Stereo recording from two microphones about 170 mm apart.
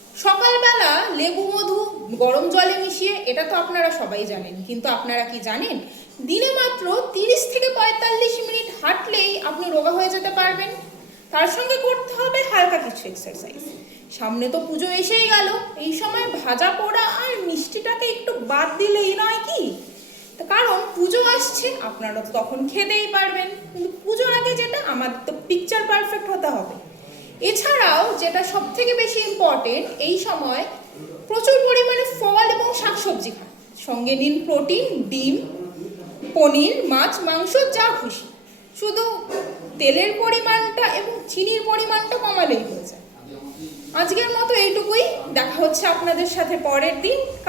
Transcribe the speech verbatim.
সকালবেলা লেবু মধু গরম জলে মিশিয়ে, এটা তো আপনারা সবাই জানেন, কিন্তু আপনারা কি জানেন দিনে মাত্র তিরিশ থেকে পঁয়তাল্লিশ মিনিট হাঁটলেই আপনি রোগা হয়ে যেতে পারবেন। তার সঙ্গে করতে হবে হালকা কিছু এক্সারসাইজ। সামনে তো পুজো এসেই গেল, এই সময় ভাজা পোড়া আর মিষ্টিটাকে একটু বাদ দিলেই নয় কি? কারণ পুজো আসছে, আপনারা তো তখন খেতেই পারবেন, কিন্তু পুজোর আগে যেটা আমাদের তো পিকচার পারফেক্ট হতে হবে। এছাড়াও যেটা সব থেকে বেশি ইম্পর্টেন্ট, এই সময় প্রচুর পরিমাণে ফল এবং শাকসবজি খান, সঙ্গে নিন প্রোটিন, ডিম, পনির, মাছ, মাংস, যা খুশি। শুধু তেলের পরিমাণটা এবং চিনির পরিমাণটা কমালেই হয়ে যায়। আজকের মতো এইটুকুই, দেখা হচ্ছে আপনাদের সাথে পরের দিন।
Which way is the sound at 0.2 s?
15° left (ahead or behind).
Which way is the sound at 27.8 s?
15° left (ahead or behind).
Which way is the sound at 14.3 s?
15° left (ahead or behind).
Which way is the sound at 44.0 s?
15° left (ahead or behind).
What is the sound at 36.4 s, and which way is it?
A woman's voice, 15° left (ahead or behind).